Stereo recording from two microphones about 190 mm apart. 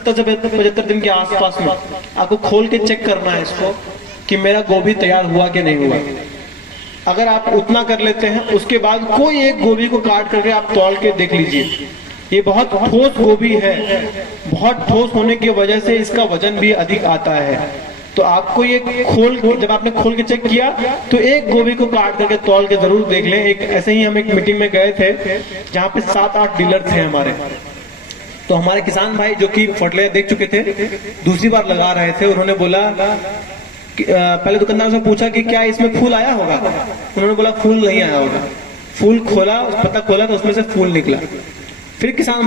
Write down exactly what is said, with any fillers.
पचहत्तर दिन के आसपास में आपको खोल के चेक करना है इसको कि मेरा गोभी तैयार हुआ कि नहीं हुआ। अगर आप उतना कर लेते हैं उसके बाद कोई एक गोभी को काट करके आप तौल के देख लीजिए, ये बहुत ठोस गोभी है, बहुत ठोस होने की वजह से इसका वजन भी अधिक आता है। तो आपको ये खोल, जब आपने खोल के चेक किया तो एक गोभी को काट करके तौल के जरूर देख लें। एक ऐसे ही हम एक मीटिंग में गए थे जहाँ पे सात आठ डीलर थे हमारे, तो हमारे किसान भाई जो कि फर्टिलाइजर देख चुके थे, दूसरी बार लगा रहे थे, उन्होंने बोला कि पहले दुकानदार से पूछा कि क्या इसमें फूल आया होगा, उन्होंने बोला फूल नहीं आया होगा। फूल खोला, पत्ता खोला तो उसमें से फूल निकला। फिर किसान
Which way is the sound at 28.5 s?
55° left (ahead or behind).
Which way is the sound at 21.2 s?
50° left (ahead or behind).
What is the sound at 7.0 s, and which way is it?
A man's voice, 50° left (ahead or behind).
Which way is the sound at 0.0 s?
50° left (ahead or behind).